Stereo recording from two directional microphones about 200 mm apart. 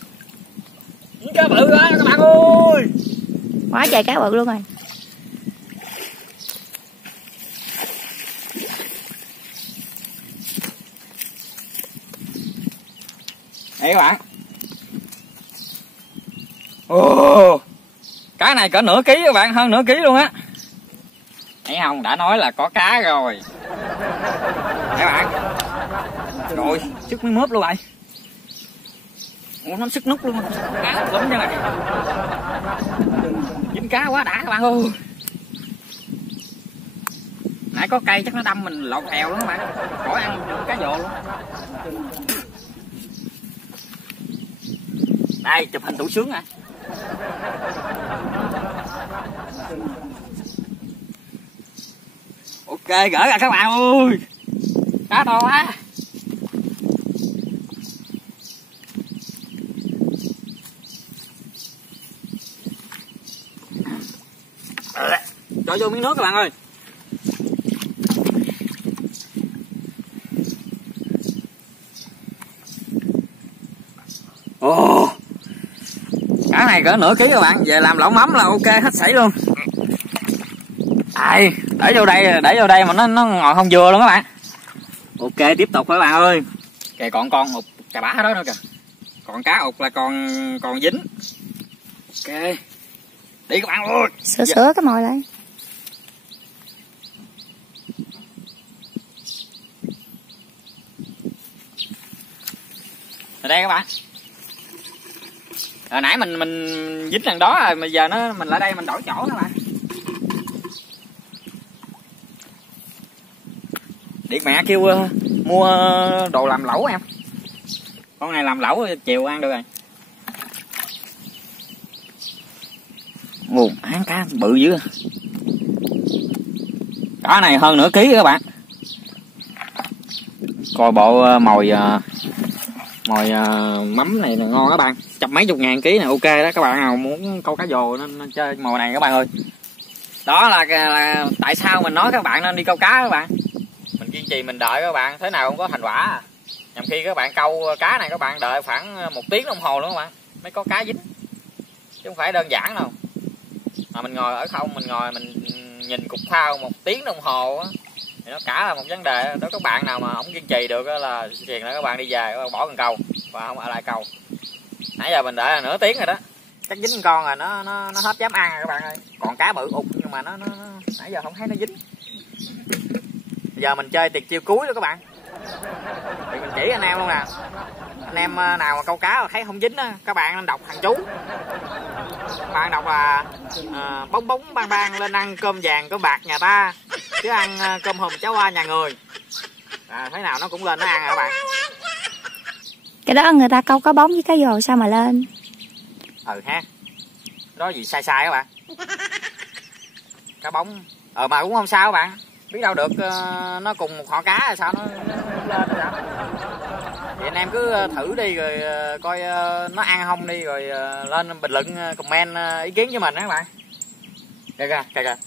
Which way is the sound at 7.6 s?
40° left (ahead or behind).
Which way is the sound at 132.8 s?
5° left (ahead or behind).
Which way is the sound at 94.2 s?
15° right (ahead or behind).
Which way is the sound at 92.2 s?
5° right (ahead or behind).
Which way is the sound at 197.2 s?
10° right (ahead or behind).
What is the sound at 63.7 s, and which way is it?
Wild animals, 15° left (ahead or behind).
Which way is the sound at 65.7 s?
15° left (ahead or behind).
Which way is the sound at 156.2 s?
Centre (ahead or behind).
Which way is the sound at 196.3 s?
10° right (ahead or behind).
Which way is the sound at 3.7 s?
5° right (ahead or behind).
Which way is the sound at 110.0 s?
25° right (ahead or behind).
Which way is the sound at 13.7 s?
30° left (ahead or behind).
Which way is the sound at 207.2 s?
15° right (ahead or behind).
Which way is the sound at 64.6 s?
15° left (ahead or behind).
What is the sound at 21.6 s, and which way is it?
Speech, centre (ahead or behind).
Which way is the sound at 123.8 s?
10° right (ahead or behind).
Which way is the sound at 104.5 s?
35° right (ahead or behind).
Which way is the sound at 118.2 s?
5° right (ahead or behind).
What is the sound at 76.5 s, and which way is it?
Speech, 10° right (ahead or behind).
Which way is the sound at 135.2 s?
5° left (ahead or behind).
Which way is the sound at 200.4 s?
10° right (ahead or behind).